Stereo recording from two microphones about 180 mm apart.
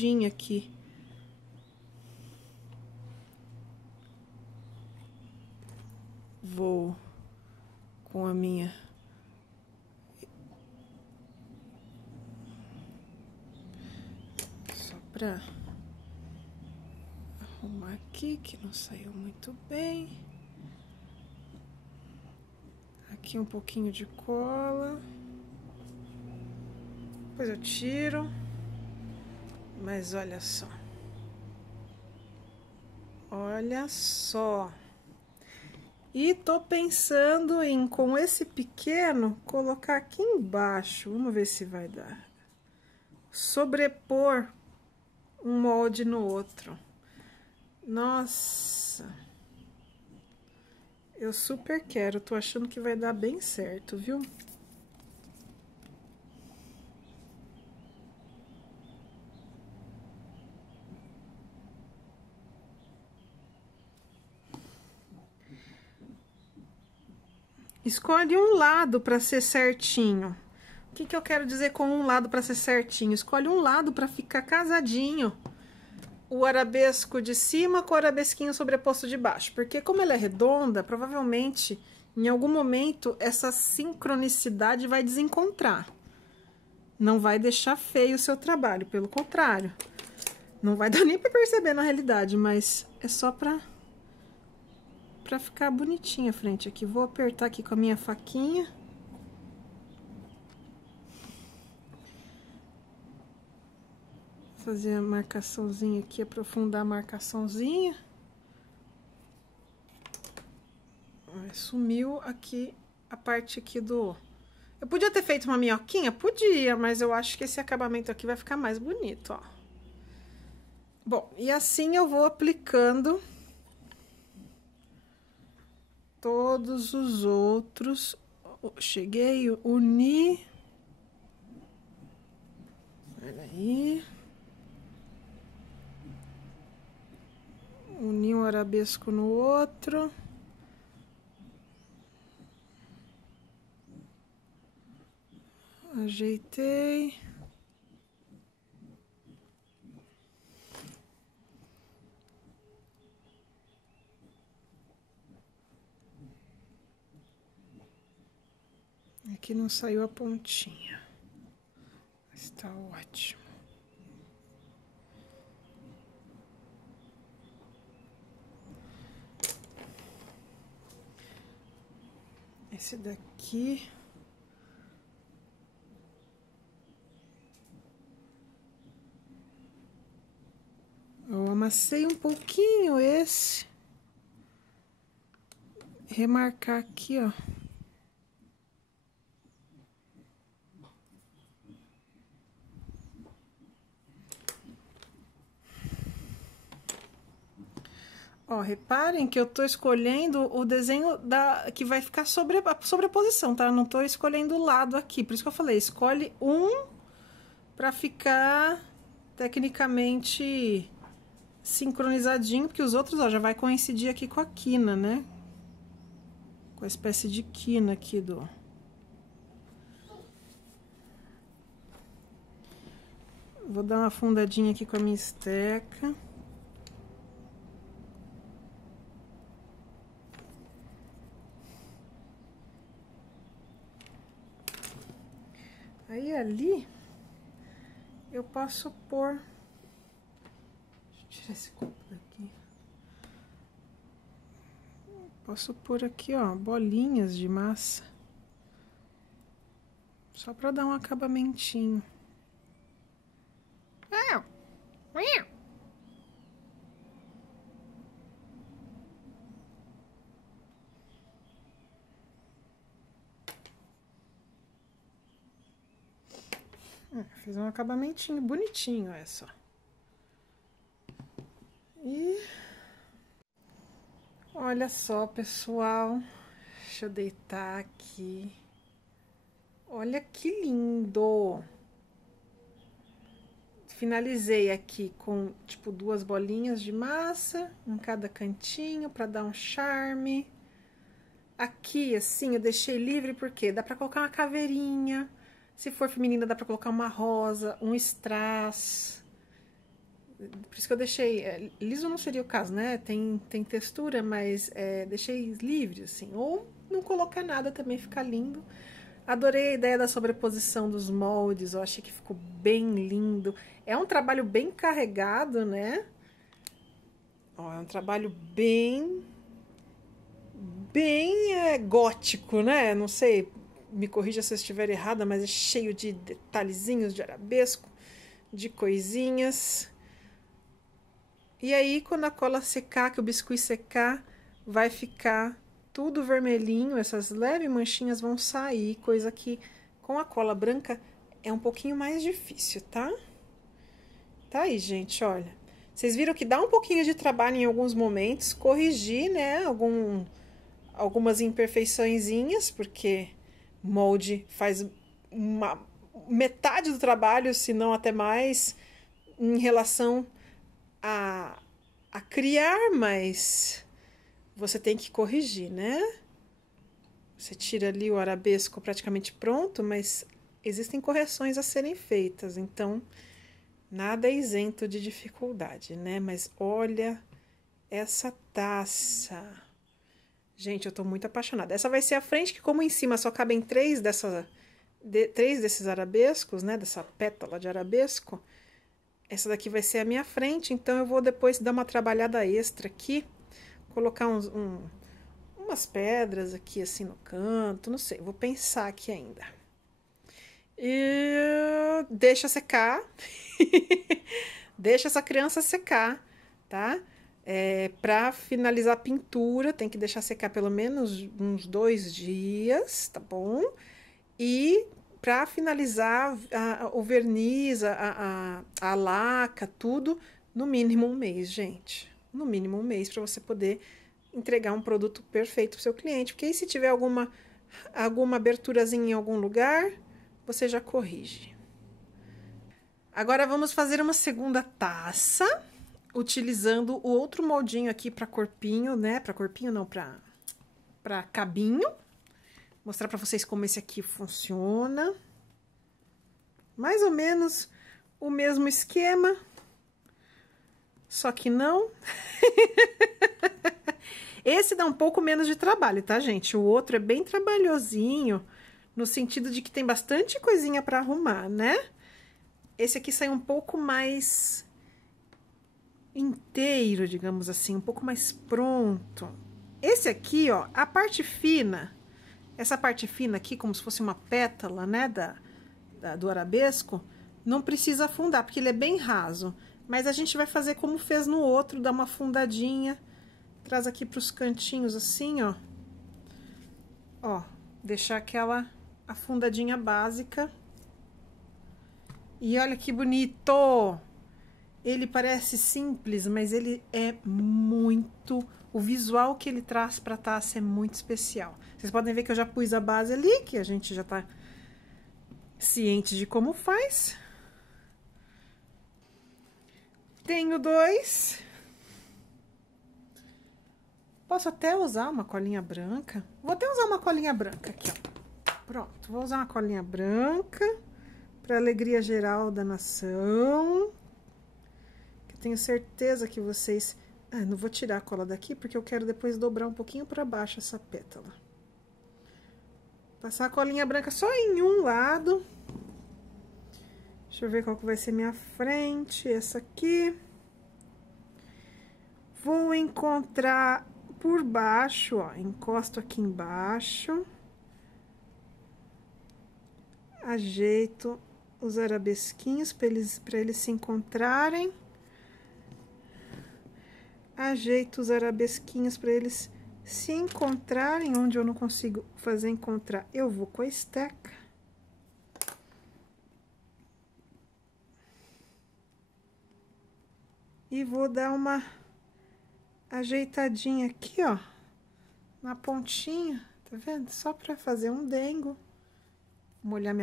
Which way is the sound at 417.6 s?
Centre (ahead or behind).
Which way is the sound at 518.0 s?
30° right (ahead or behind).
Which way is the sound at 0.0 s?
40° left (ahead or behind).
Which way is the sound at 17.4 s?
40° left (ahead or behind).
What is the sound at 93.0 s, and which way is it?
Speech, 45° left (ahead or behind).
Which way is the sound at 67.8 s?
10° left (ahead or behind).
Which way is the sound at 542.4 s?
10° left (ahead or behind).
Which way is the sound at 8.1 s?
40° left (ahead or behind).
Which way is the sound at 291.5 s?
5° left (ahead or behind).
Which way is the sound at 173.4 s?
35° left (ahead or behind).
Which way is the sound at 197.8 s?
25° left (ahead or behind).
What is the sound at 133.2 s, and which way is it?
Speech, 40° left (ahead or behind).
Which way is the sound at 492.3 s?
25° left (ahead or behind).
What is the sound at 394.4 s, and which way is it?
Speech, centre (ahead or behind).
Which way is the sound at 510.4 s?
5° left (ahead or behind).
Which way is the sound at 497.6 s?
35° left (ahead or behind).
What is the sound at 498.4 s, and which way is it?
Speech, 15° left (ahead or behind).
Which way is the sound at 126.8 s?
45° left (ahead or behind).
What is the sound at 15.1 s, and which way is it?
A woman's voice, 25° left (ahead or behind).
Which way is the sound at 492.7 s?
5° left (ahead or behind).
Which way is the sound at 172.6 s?
10° left (ahead or behind).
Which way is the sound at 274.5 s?
10° left (ahead or behind).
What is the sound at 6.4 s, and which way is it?
Speech, 45° left (ahead or behind).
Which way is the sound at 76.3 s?
5° right (ahead or behind).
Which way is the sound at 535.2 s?
30° left (ahead or behind).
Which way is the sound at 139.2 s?
55° left (ahead or behind).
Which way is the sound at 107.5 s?
35° left (ahead or behind).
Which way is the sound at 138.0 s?
55° left (ahead or behind).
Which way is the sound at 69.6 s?
5° left (ahead or behind).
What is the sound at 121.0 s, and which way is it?
A woman's voice, 30° left (ahead or behind).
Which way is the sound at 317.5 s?
Centre (ahead or behind).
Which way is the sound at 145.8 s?
55° left (ahead or behind).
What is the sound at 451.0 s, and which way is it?
Speech, 10° left (ahead or behind).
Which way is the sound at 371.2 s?
Centre (ahead or behind).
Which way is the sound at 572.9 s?
Centre (ahead or behind).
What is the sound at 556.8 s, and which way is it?
Speech, 5° left (ahead or behind).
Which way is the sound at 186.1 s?
50° left (ahead or behind).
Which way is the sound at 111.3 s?
5° left (ahead or behind).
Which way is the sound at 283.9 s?
5° left (ahead or behind).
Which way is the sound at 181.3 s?
50° left (ahead or behind).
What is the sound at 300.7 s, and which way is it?
A woman's voice, 10° left (ahead or behind).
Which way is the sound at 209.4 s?
30° left (ahead or behind).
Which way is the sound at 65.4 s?
5° left (ahead or behind).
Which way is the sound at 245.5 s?
50° left (ahead or behind).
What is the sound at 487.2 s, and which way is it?
Speech, 20° left (ahead or behind).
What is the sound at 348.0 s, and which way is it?
Speech, centre (ahead or behind).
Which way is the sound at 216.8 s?
35° left (ahead or behind).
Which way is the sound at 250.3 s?
45° left (ahead or behind).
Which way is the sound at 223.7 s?
45° left (ahead or behind).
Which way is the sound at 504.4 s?
Centre (ahead or behind).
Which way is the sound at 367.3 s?
Centre (ahead or behind).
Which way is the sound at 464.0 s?
15° left (ahead or behind).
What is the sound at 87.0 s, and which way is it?
A woman's voice, 40° left (ahead or behind).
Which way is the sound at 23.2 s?
40° left (ahead or behind).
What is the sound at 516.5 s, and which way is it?
Speech, 15° right (ahead or behind).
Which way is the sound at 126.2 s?
20° left (ahead or behind).